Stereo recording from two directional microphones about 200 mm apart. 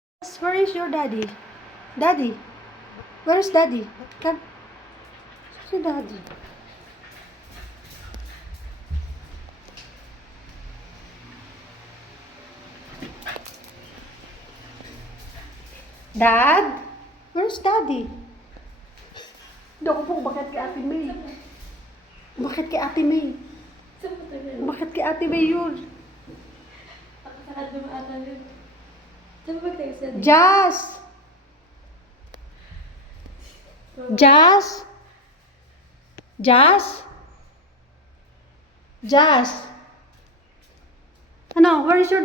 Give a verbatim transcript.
Where is your daddy? Daddy? Where is daddy? Come. See daddy. Dad? Where's daddy? Dako po, bakit kay Ate May? Bakit kay Ate May? Bakit kay Ate May yun? Pakasakad mo ata yun. Jazz! Jazz? Jazz? Jazz? Ano? Where is your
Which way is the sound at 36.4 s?
25° left (ahead or behind).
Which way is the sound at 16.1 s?
10° left (ahead or behind).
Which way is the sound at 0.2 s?
Centre (ahead or behind).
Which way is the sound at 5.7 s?
10° left (ahead or behind).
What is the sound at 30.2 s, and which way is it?
A woman's voice, 15° left (ahead or behind).